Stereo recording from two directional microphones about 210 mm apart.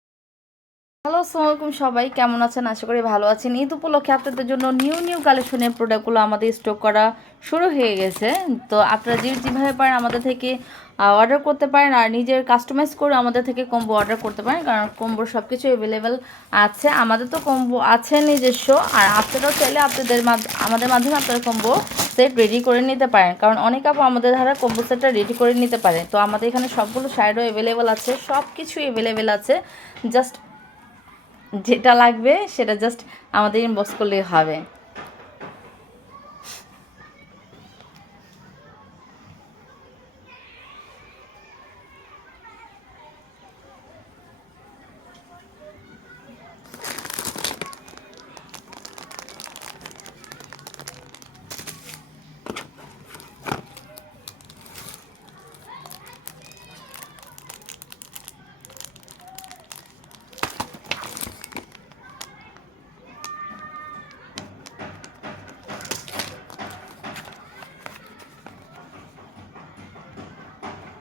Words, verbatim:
Hello, আসসালামু আলাইকুম সবাই, কেমন আছেন? আশা করি ভালো আছেন। ঈদ উপলক্ষে আপনাদের জন্য নিউ নিউ কালেকশনের প্রোডাক্টগুলো আমাদের স্টক করা শুরু হয়ে গেছে। তো আপনারা যে যেভাবে পারেন আমাদের থেকে অর্ডার করতে পারেন, আর নিজের কাস্টমাইজ করে আমাদের থেকে কম্বো অর্ডার করতে পারেন, কারণ কম্বোর সব কিছু অ্যাভেলেবেল আছে। আমাদের তো কম্বো আছে নিজস্ব, আর আপনারাও চাইলে আপনাদের আমাদের মাধ্যমে আপনারা কম্বো সেট রেডি করে নিতে পারেন, কারণ অনেক আপু আমাদের ধারা কম্বো সেটটা রেডি করে নিতে পারে। তো আমাদের এখানে সবগুলো শাড়িও অ্যাভেলেবেল আছে, সব কিছুই অ্যাভেলেবেল আছে। জাস্ট যেটা লাগবে সেটা জাস্ট আমাদের ইনবক্স করলেই হবে।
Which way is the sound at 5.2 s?
5° left (ahead or behind).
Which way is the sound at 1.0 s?
15° left (ahead or behind).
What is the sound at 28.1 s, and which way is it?
A woman's voice, 5° left (ahead or behind).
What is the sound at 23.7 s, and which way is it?
A woman's voice, 5° left (ahead or behind).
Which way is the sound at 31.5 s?
5° left (ahead or behind).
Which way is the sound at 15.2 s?
20° left (ahead or behind).